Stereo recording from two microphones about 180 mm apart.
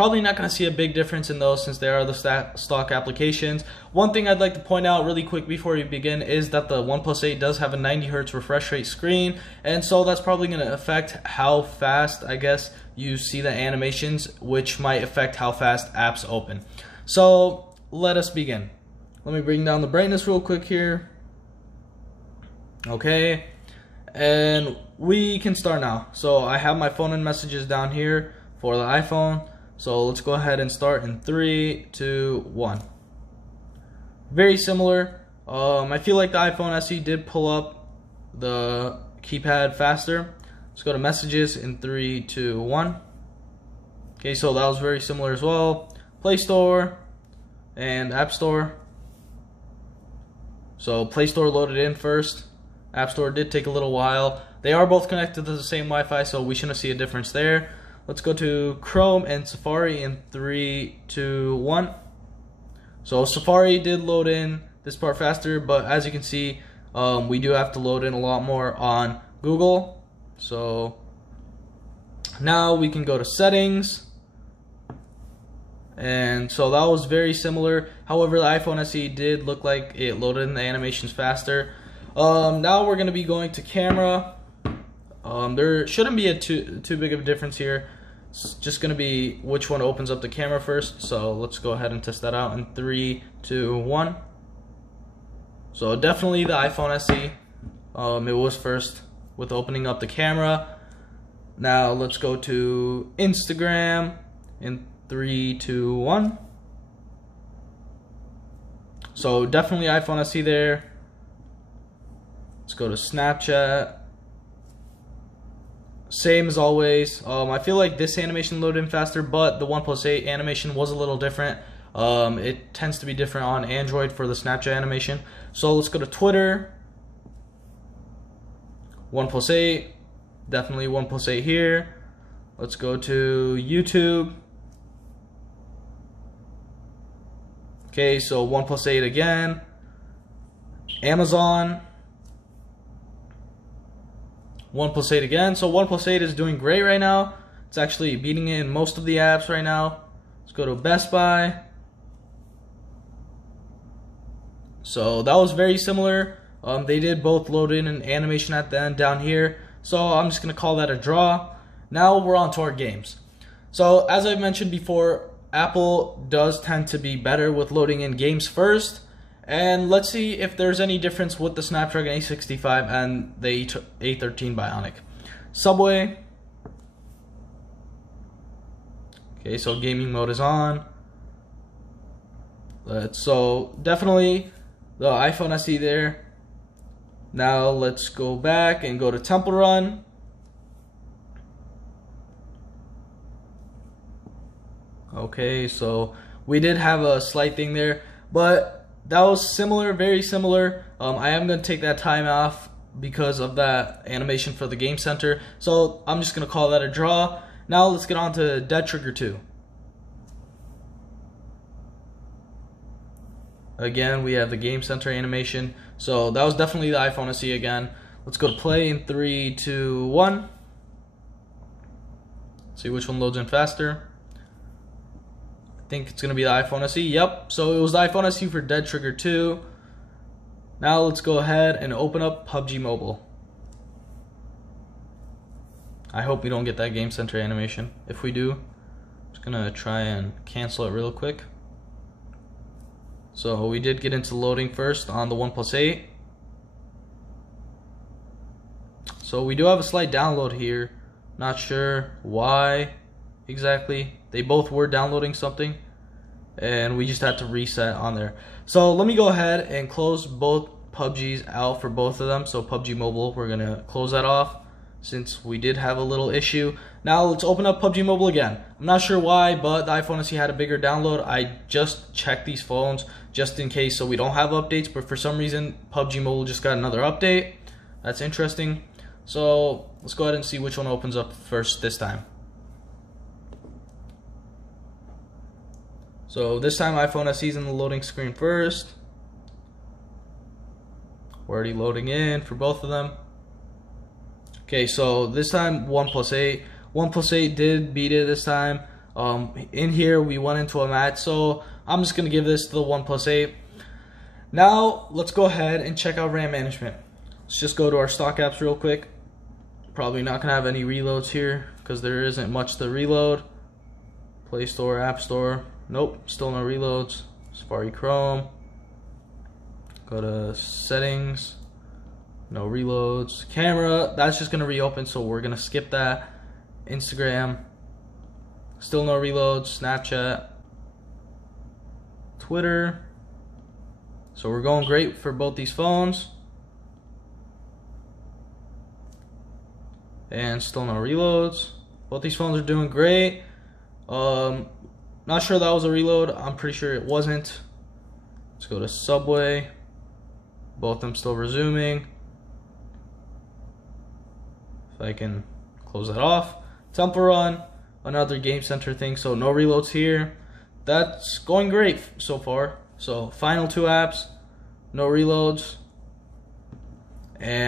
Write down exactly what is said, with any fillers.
Probably not going to see a big difference in those since they are the stock applications. One thing I'd like to point out really quick before we begin is that the OnePlus eight does have a ninety hertz refresh rate screen, and so that's probably going to affect how fast, I guess, you see the animations, which might affect how fast apps open. So let us begin. Let me bring down the brightness real quick here. Okay, and we can start now. So I have my phone and messages down here for the iPhone. So let's go ahead and start in three, two, one. Very similar. Um, I feel like the iPhone S E did pull up the keypad faster. Let's go to messages in three, two, one. Okay, so that was very similar as well. Play Store and App Store. So Play Store loaded in first. App Store did take a little while. They are both connected to the same Wi-Fi, so we shouldn't see a difference there. Let's go to Chrome and Safari in three, two, one. So Safari did load in this part faster, but as you can see, um, we do have to load in a lot more on Google. So now we can go to settings. And so that was very similar. However, the iPhone S E did look like it loaded in the animations faster. Um, now we're going to be going to camera. Um, there shouldn't be a too, too big of a difference here. It's just going to be which one opens up the camera first. So let's go ahead and test that out in three, two, one. So definitely the iPhone S E. Um, it was first with opening up the camera. Now let's go to Instagram in three, two, one. So definitely iPhone S E there. Let's go to Snapchat. Same as always. Um, I feel like this animation loaded in faster, but the OnePlus eight animation was a little different. Um, it tends to be different on Android for the Snapchat animation. So let's go to Twitter. OnePlus eight. Definitely OnePlus eight here. Let's go to YouTube. Okay, so OnePlus eight again. Amazon. OnePlus eight again. So OnePlus eight is doing great right now. It's actually beating in most of the apps right now. Let's go to Best Buy. So that was very similar. Um, they did both load in an animation at the end down here. So I'm just going to call that a draw. Now we're on to our games. So as I mentioned before, Apple does tend to be better with loading in games first. And let's see if there's any difference with the Snapdragon eight sixty-five and the A thirteen Bionic. Subway. Okay, so gaming mode is on. Let's, so definitely the iPhone S E there. Now let's go back and go to Temple Run. Okay, so we did have a slight thing there, but that was similar, very similar. Um, I am going to take that time off because of that animation for the Game Center, so I'm just going to call that a draw. Now let's get on to Dead Trigger two. Again, we have the Game Center animation, so that was definitely the iPhone S E again. Let's go to play in three, two, one. See which one loads in faster. I think it's going to be the iPhone S E. Yep, so it was the iPhone S E for Dead Trigger two. Now let's go ahead and open up P U B G Mobile. I hope we don't get that Game Center animation. If we do, I'm just going to try and cancel it real quick. So we did get into loading first on the OnePlus eight. So we do have a slight download here. Not sure why exactly. They both were downloading something, and we just had to reset on there. So let me go ahead and close both P U B Gs out for both of them. So P U B G Mobile, we're gonna close that off since we did have a little issue. Now let's open up P U B G Mobile again. I'm not sure why, but the iPhone S E had a bigger download. I just checked these phones just in case so we don't have updates, but for some reason P U B G Mobile just got another update. That's interesting. So let's go ahead and see which one opens up first this time. So this time iPhone S E is in the loading screen first. We're already loading in for both of them. Okay, so this time OnePlus eight. OnePlus eight did beat it this time. Um, in here we went into a match, so I'm just going to give this to the OnePlus eight. Now let's go ahead and check out RAM management. Let's just go to our stock apps real quick. Probably not going to have any reloads here because there isn't much to reload. Play Store, App Store. Nope, still no reloads. Safari Chrome. Go to settings. No reloads. Camera, that's just going to reopen, so we're going to skip that. Instagram. Still no reloads. Snapchat. Twitter. So we're going great for both these phones. And still no reloads. Both these phones are doing great. Um... Not sure that was a reload. I'm pretty sure it wasn't. Let's go to Subway. Both of them still resuming. If I can close that off. Temple Run. Another Game Center thing. So no reloads here. That's going great so far. So final two apps. No reloads. And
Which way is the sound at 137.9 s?
10° left (ahead or behind).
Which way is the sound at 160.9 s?
5° left (ahead or behind).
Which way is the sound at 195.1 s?
10° left (ahead or behind).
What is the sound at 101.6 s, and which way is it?
Speech, 10° left (ahead or behind).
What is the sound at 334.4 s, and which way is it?
Speech, 10° left (ahead or behind).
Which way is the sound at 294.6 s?
5° left (ahead or behind).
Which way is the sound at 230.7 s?
5° left (ahead or behind).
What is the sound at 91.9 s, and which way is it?
Speech, 10° left (ahead or behind).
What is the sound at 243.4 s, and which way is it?
Speech, 5° left (ahead or behind).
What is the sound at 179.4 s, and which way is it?
Speech, 5° left (ahead or behind).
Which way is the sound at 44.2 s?
5° left (ahead or behind).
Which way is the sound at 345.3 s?
5° left (ahead or behind).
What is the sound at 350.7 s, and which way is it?
Speech, 10° left (ahead or behind).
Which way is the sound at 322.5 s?
10° left (ahead or behind).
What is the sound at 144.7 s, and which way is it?
Speech, 5° left (ahead or behind).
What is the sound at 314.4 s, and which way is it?
Speech, 10° left (ahead or behind).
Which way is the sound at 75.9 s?
10° left (ahead or behind).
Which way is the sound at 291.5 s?
5° left (ahead or behind).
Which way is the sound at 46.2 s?
5° left (ahead or behind).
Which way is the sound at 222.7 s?
5° left (ahead or behind).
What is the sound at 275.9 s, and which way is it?
Speech, centre (ahead or behind).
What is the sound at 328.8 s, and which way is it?
Speech, 5° left (ahead or behind).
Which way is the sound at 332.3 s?
10° left (ahead or behind).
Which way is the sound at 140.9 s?
5° left (ahead or behind).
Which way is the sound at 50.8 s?
5° left (ahead or behind).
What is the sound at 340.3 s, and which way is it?
Speech, 5° left (ahead or behind).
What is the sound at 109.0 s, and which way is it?
Speech, 5° left (ahead or behind).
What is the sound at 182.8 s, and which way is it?
Speech, 5° left (ahead or behind).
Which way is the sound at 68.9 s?
5° left (ahead or behind).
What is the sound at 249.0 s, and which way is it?
Speech, 5° left (ahead or behind).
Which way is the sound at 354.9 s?
5° left (ahead or behind).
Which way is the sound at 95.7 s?
10° left (ahead or behind).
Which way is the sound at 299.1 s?
10° left (ahead or behind).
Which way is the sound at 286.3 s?
5° left (ahead or behind).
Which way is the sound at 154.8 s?
5° left (ahead or behind).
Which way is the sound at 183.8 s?
5° left (ahead or behind).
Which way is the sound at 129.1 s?
5° left (ahead or behind).